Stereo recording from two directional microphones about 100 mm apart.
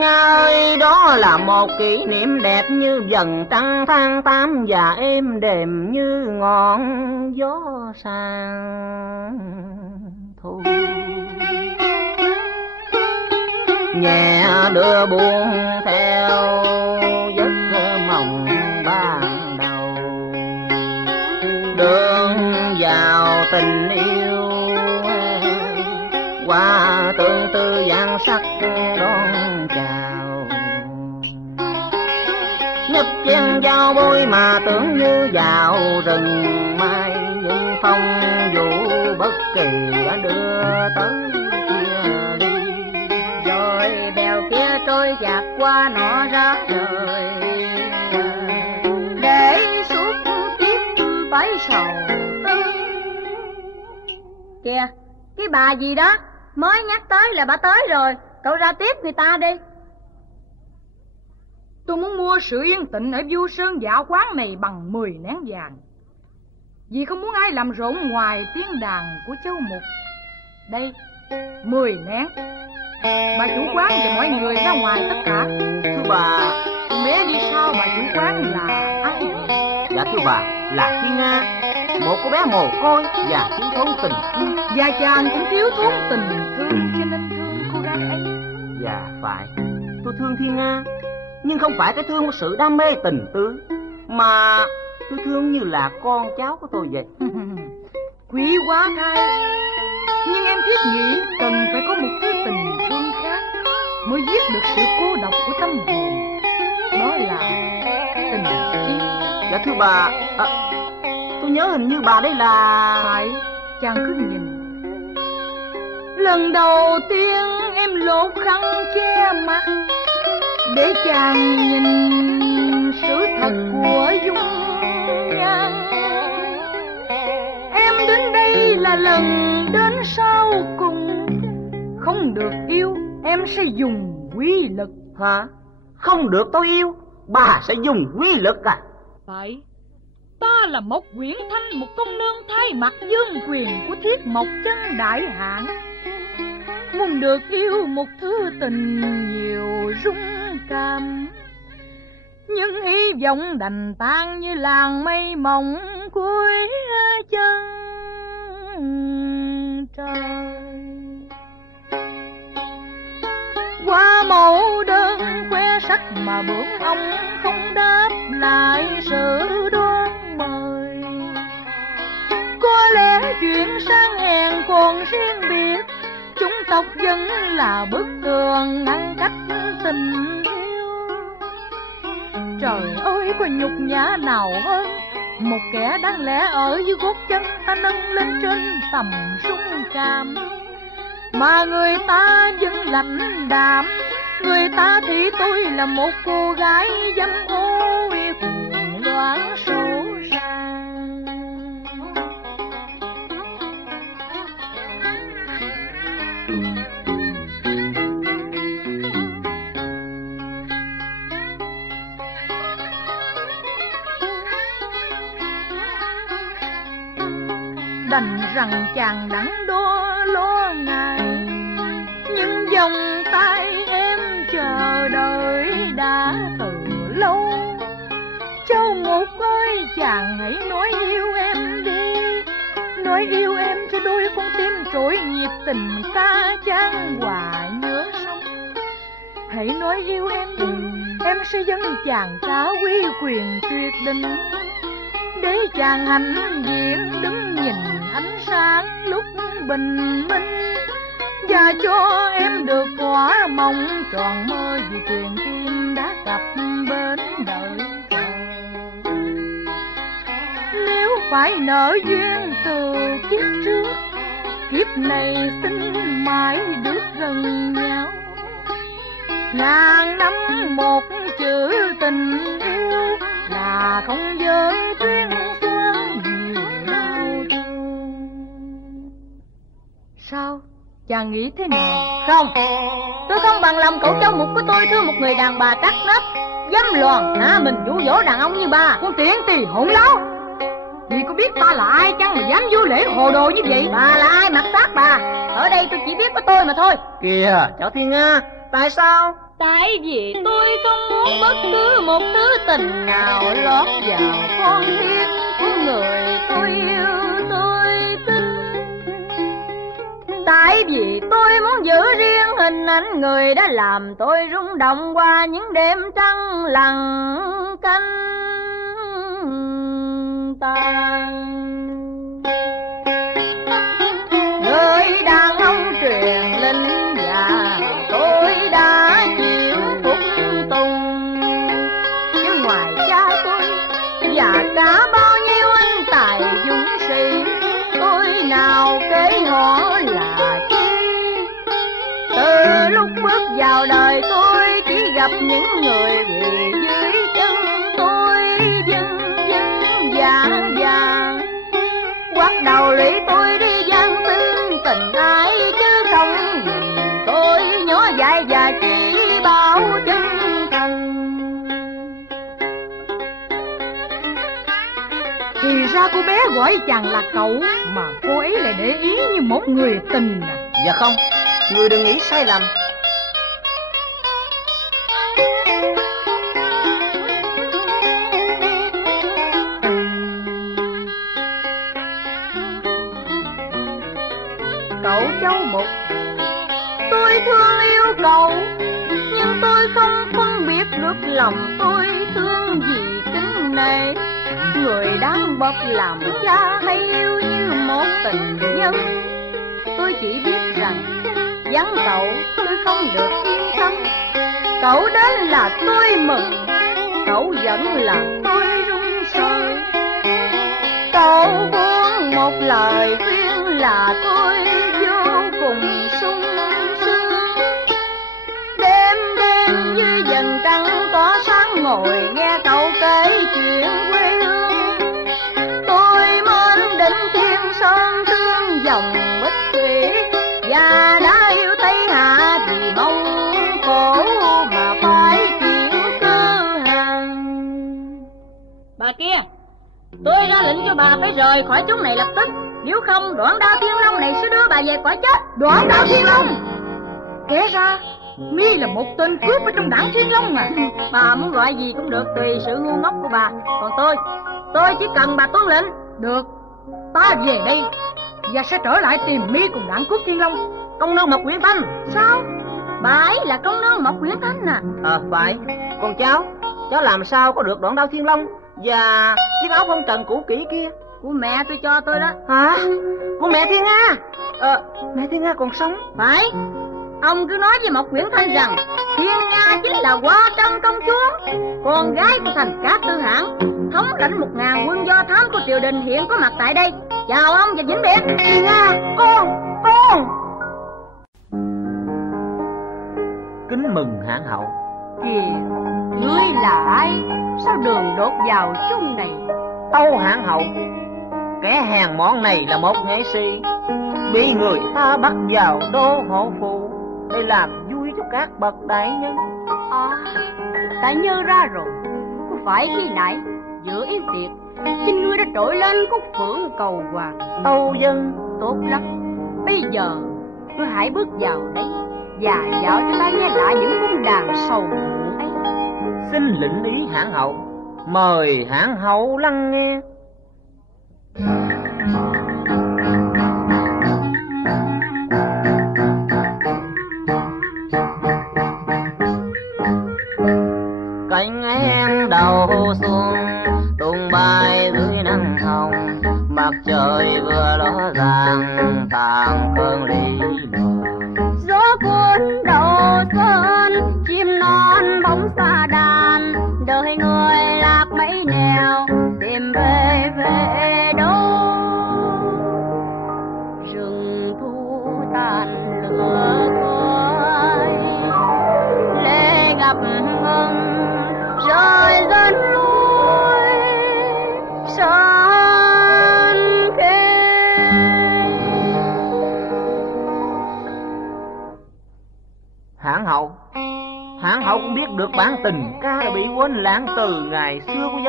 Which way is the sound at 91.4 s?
35° right (ahead or behind).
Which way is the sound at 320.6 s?
35° right (ahead or behind).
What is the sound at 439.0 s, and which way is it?
Music, 65° right (ahead or behind).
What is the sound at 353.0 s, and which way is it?
Music, 35° right (ahead or behind).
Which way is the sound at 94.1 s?
35° right (ahead or behind).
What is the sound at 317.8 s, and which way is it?
Female singing, 35° right (ahead or behind).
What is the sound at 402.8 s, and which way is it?
Music, 35° right (ahead or behind).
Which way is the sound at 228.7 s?
35° right (ahead or behind).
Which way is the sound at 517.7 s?
35° right (ahead or behind).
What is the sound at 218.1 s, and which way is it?
Music, 35° right (ahead or behind).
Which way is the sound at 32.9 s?
35° right (ahead or behind).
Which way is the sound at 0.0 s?
30° right (ahead or behind).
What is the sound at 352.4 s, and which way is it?
Cat, 35° right (ahead or behind).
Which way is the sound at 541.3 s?
35° right (ahead or behind).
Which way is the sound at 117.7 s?
40° right (ahead or behind).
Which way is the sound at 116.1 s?
35° right (ahead or behind).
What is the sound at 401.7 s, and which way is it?
Speech, 35° right (ahead or behind).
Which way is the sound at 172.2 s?
35° right (ahead or behind).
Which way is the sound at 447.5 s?
35° right (ahead or behind).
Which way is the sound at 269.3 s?
40° right (ahead or behind).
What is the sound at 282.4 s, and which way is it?
Music, 35° right (ahead or behind).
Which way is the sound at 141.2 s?
55° right (ahead or behind).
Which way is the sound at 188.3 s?
35° right (ahead or behind).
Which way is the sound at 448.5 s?
40° right (ahead or behind).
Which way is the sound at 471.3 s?
35° right (ahead or behind).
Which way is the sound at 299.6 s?
65° right (ahead or behind).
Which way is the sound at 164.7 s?
35° right (ahead or behind).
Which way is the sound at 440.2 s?
55° right (ahead or behind).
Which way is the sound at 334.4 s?
35° right (ahead or behind).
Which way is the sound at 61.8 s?
35° right (ahead or behind).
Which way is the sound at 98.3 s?
35° right (ahead or behind).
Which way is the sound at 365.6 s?
35° right (ahead or behind).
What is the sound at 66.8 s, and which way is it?
A woman's voice, 30° right (ahead or behind).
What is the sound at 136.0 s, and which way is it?
A woman's voice, 40° right (ahead or behind).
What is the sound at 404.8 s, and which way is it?
Speech, 35° right (ahead or behind).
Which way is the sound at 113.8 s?
35° right (ahead or behind).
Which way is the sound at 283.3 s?
35° right (ahead or behind).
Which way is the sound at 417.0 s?
35° right (ahead or behind).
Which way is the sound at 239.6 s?
35° right (ahead or behind).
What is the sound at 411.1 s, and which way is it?
Music, 35° right (ahead or behind).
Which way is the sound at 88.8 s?
30° right (ahead or behind).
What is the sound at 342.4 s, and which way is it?
Music, 35° right (ahead or behind).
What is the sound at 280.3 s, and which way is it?
Speech, 35° right (ahead or behind).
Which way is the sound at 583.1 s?
35° right (ahead or behind).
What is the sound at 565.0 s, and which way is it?
Music, 30° right (ahead or behind).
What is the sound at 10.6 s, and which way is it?
Music, 30° right (ahead or behind).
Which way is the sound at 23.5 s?
35° right (ahead or behind).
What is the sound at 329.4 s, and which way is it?
Music, 40° right (ahead or behind).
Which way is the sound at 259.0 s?
40° right (ahead or behind).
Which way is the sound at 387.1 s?
30° right (ahead or behind).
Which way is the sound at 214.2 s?
35° right (ahead or behind).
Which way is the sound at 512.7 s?
40° right (ahead or behind).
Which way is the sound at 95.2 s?
30° right (ahead or behind).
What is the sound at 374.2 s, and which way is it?
Music, 35° right (ahead or behind).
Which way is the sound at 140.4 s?
55° right (ahead or behind).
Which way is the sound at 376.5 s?
35° right (ahead or behind).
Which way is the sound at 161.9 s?
40° right (ahead or behind).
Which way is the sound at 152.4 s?
40° right (ahead or behind).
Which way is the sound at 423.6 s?
40° right (ahead or behind).